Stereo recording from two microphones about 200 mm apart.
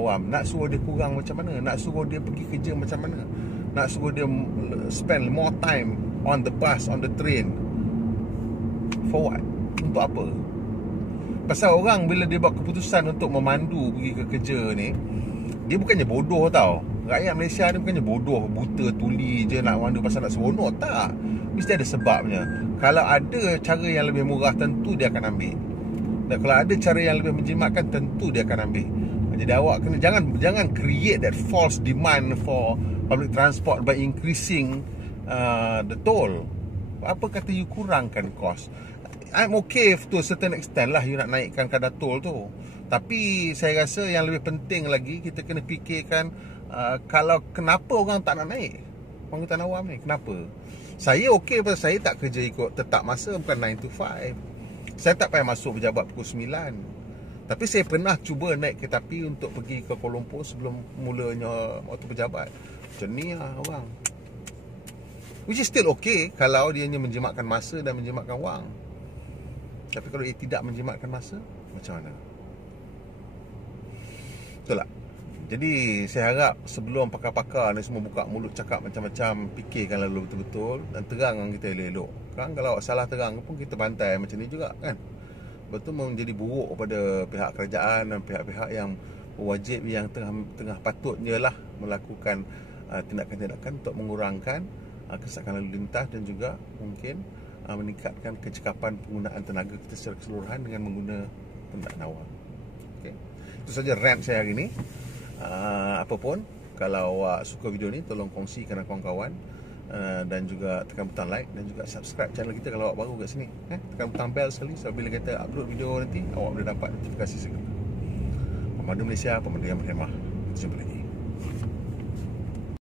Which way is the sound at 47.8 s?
15° left (ahead or behind).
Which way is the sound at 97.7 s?
20° left (ahead or behind).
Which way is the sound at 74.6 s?
20° left (ahead or behind).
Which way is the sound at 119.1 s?
20° left (ahead or behind).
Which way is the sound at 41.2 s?
40° right (ahead or behind).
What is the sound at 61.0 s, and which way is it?
A man's voice, 15° left (ahead or behind).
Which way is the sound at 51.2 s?
20° left (ahead or behind).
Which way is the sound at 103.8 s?
20° left (ahead or behind).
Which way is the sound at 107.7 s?
20° left (ahead or behind).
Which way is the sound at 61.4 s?
20° left (ahead or behind).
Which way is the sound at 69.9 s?
15° left (ahead or behind).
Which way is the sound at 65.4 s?
15° left (ahead or behind).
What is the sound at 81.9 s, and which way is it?
A man's voice, 20° left (ahead or behind).